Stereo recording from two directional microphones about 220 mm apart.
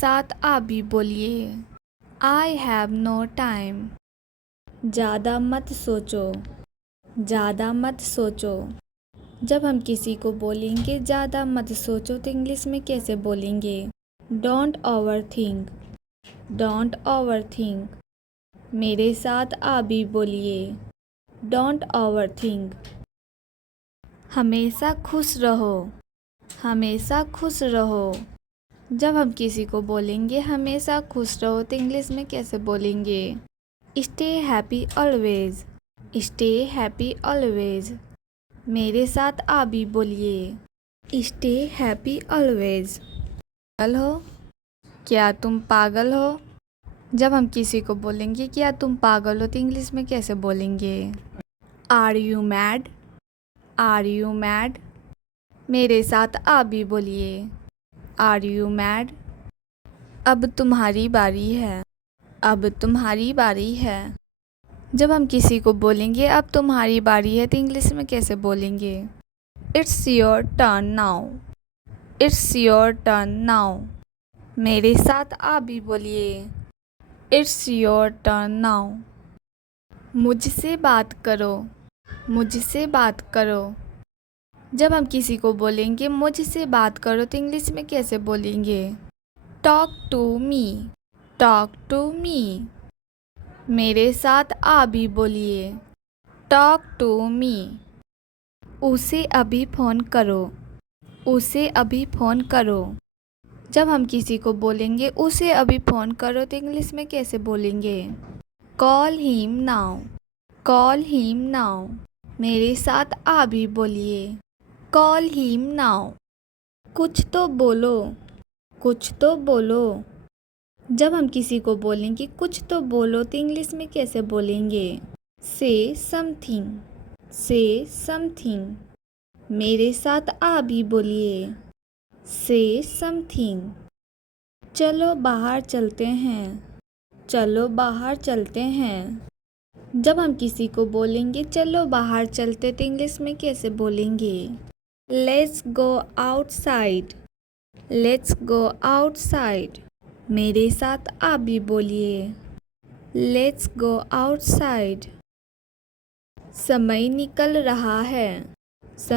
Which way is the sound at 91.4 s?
45° right (ahead or behind).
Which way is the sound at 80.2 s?
40° right (ahead or behind).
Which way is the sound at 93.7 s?
40° right (ahead or behind).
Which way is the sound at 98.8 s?
40° right (ahead or behind).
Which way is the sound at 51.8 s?
40° right (ahead or behind).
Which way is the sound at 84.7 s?
40° right (ahead or behind).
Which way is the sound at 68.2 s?
40° right (ahead or behind).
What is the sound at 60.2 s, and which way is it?
A woman's voice, 40° right (ahead or behind).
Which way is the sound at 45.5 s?
40° right (ahead or behind).